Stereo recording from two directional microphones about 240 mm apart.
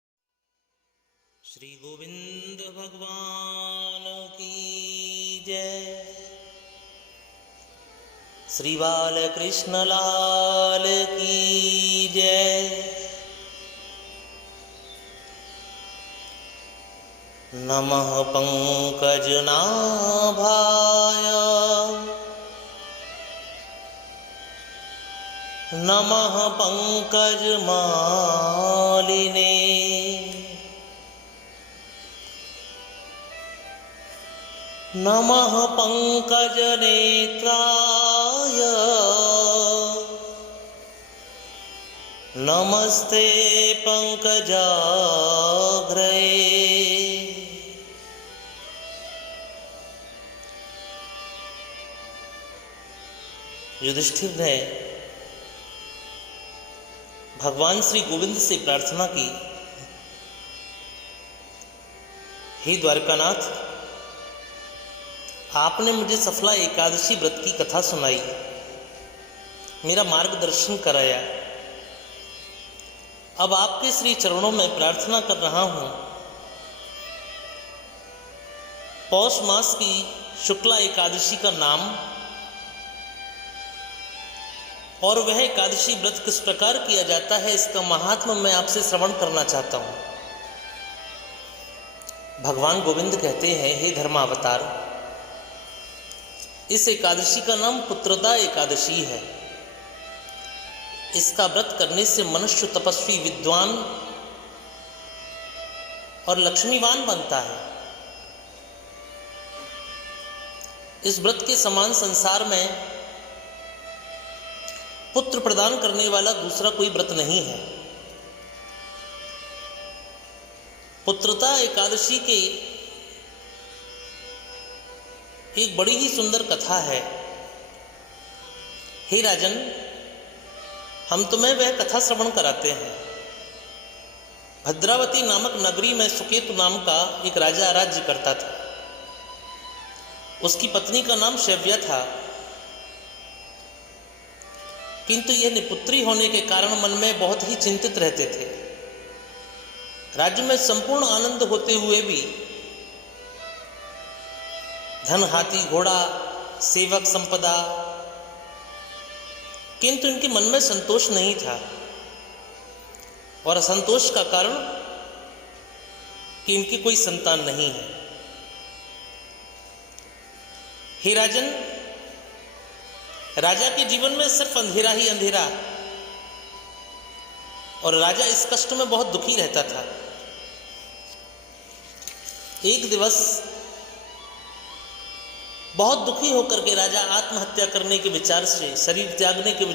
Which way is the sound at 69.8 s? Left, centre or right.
Centre.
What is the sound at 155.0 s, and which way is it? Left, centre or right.
Speech, centre.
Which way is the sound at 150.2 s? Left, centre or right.
Centre.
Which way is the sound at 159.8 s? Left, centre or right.
Centre.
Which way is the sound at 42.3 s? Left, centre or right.
Centre.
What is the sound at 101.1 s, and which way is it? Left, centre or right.
A woman's voice, centre.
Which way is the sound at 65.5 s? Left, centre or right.
Centre.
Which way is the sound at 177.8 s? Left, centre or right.
Centre.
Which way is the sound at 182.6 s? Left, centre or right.
Centre.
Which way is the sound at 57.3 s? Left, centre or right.
Centre.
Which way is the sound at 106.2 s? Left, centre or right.
Centre.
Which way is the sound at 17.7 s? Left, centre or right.
Centre.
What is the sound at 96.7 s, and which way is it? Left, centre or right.
A woman's voice, centre.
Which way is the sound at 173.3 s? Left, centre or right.
Centre.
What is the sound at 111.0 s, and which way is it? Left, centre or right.
A woman's voice, centre.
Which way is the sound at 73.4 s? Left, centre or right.
Centre.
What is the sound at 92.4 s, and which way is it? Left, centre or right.
A man's voice, centre.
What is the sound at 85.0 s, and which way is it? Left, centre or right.
A man's voice, centre.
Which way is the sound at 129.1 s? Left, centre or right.
Centre.